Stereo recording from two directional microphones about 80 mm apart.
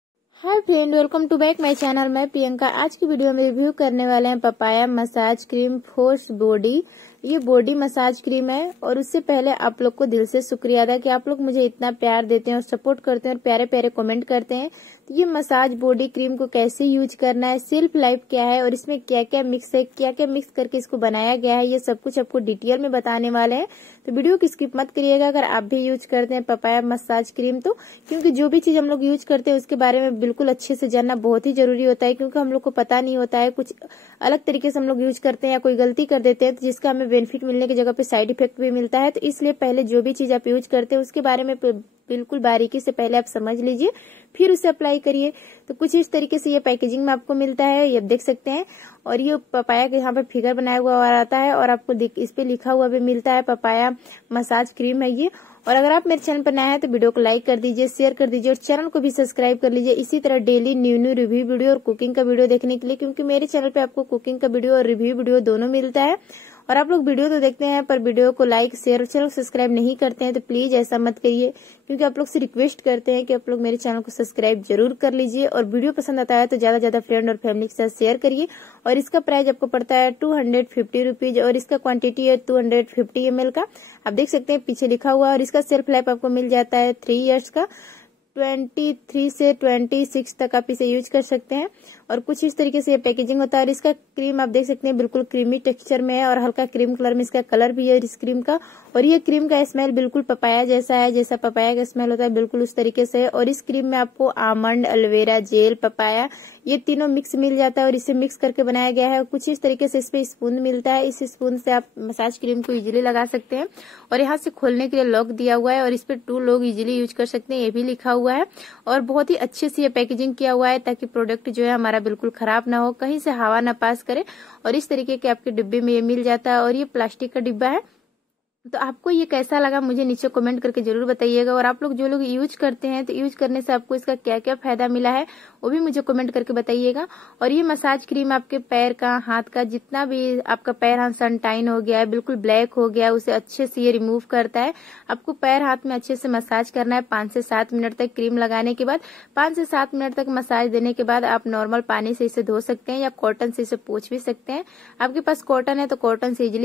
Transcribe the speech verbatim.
Hi friend, welcome to back my channel. मैं प्रियंका। आज की वीडियो में रिव्यू करने वाले हैं papaya massage cream force body. ये बॉडी मसाज क्रीम है और उससे पहले आप लोग को दिल से शुक्रिया अदा कि आप लोग मुझे इतना प्यार देते हैं और सपोर्ट करते हैं और प्यारे प्यारे कमेंट करते हैं। तो ये मसाज बॉडी क्रीम को कैसे यूज करना है, सेल्फ लाइफ क्या है और इसमें क्या क्या मिक्स है, क्या क्या मिक्स करके इसको बनाया गया है, ये सब कुछ आपको डिटेल में बताने वाले हैं। तो वीडियो की स्किप मत करिएगा अगर आप भी यूज करते हैं पपाया मसाज क्रीम तो, क्योंकि जो भी चीज हम लोग यूज करते हैं उसके बारे में बिल्कुल अच्छे से जानना बहुत ही जरूरी होता है, क्योंकि हम लोग को पता नहीं होता है, कुछ अलग तरीके से हम लोग यूज करते हैं या कोई गलती कर देते हैं तो जिसका हमें बेनिफिट मिलने की जगह पे साइड इफेक्ट भी मिलता है। तो इसलिए पहले जो भी चीज आप यूज करते हैं उसके बारे में बिल्कुल बारीकी से पहले आप समझ लीजिए, फिर उसे अप्लाई करिए। तो कुछ इस तरीके से ये पैकेजिंग में आपको मिलता है, ये आप देख सकते हैं। और ये पपाया के यहाँ पे फिगर बनाया हुआ आता है और आपको इस पे लिखा हुआ भी मिलता है पपाया मसाज क्रीम है ये। और अगर आप मेरे चैनल पर नए हैं तो वीडियो को लाइक कर दीजिए, शेयर कर दीजिए और चैनल को भी सब्सक्राइब कर लीजिए इसी तरह daily new new review video और कुकिंग का वीडियो देखने के लिए, क्योंकि मेरे चैनल पे आपको कुकिंग का वीडियो और रिव्यू वीडियो दोनों मिलता है। और आप लोग वीडियो तो देखते हैं पर वीडियो को लाइक शेयर और चैनल सब्सक्राइब नहीं करते हैं तो प्लीज ऐसा मत करिए, क्योंकि आप लोग से रिक्वेस्ट करते हैं कि आप लोग मेरे चैनल को सब्सक्राइब जरूर कर लीजिए। और वीडियो पसंद आता है तो ज्यादा ज्यादा फ्रेंड और फैमिली के साथ शेयर करिए। और इसका प्राइस आपको पड़ता है टू हंड्रेड फिफ्टी रुपीज और इसका क्वांटिटी है two hundred fifty M L का। आप देख सकते हैं पीछे लिखा हुआ। और इसका सेल्फ लाइफ आपको मिल जाता है थ्री इयर्स का। तेईस से छब्बीस तक आप इसे यूज कर सकते हैं। और कुछ इस तरीके से ये पैकेजिंग होता है। और इसका क्रीम आप देख सकते हैं बिल्कुल क्रीमी टेक्सचर में है और हल्का क्रीम कलर में इसका कलर भी है इस क्रीम का। और ये क्रीम का स्मेल बिल्कुल पपाया जैसा है, जैसा पपाया का स्मेल होता है बिल्कुल उस तरीके से। और इस क्रीम में आपको आमंड, एलोवेरा जेल, पपाया ये तीनों मिक्स मिल जाता है और इसे मिक्स करके बनाया गया है। और कुछ इस तरीके से इस पे स्पून मिलता है, इस स्पून से आप मसाज क्रीम को इजीली लगा सकते हैं। और यहाँ से खोलने के लिए लॉक दिया हुआ है और इस पे टू लोग इजीली यूज कर सकते हैं, ये भी लिखा हुआ है। और बहुत ही अच्छे से ये पैकेजिंग किया हुआ है ताकि प्रोडक्ट जो है हमारा बिल्कुल खराब ना हो, कहीं से हवा ना पास करे। और इस तरीके के आपके डिब्बे में ये मिल जाता है और ये प्लास्टिक का डिब्बा है। तो आपको ये कैसा लगा मुझे नीचे कमेंट करके जरूर बताइएगा। और आप लोग जो लोग यूज करते हैं तो यूज करने से आपको इसका क्या क्या फायदा मिला है वो भी मुझे कमेंट करके बताइएगा। और ये मसाज क्रीम आपके पैर का, हाथ का, जितना भी आपका पैर हाथ सनटाइन हो गया है, बिल्कुल ब्लैक हो गया है, उसे अच्छे से ये रिमूव करता है। आपको पैर हाथ में अच्छे से मसाज करना है पांच से सात मिनट तक। क्रीम लगाने के बाद पांच से सात मिनट तक मसाज देने के बाद आप नॉर्मल पानी से इसे धो सकते हैं या कॉटन से इसे पोंछ भी सकते हैं। आपके पास कॉटन है तो कॉटन से इजिली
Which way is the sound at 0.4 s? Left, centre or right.
Left.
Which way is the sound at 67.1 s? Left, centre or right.
Left.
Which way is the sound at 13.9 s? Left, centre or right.
Left.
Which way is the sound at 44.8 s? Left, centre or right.
Left.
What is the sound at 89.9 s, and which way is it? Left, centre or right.
Speech, left.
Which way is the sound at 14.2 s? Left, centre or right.
Left.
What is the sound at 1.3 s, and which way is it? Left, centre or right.
Speech, left.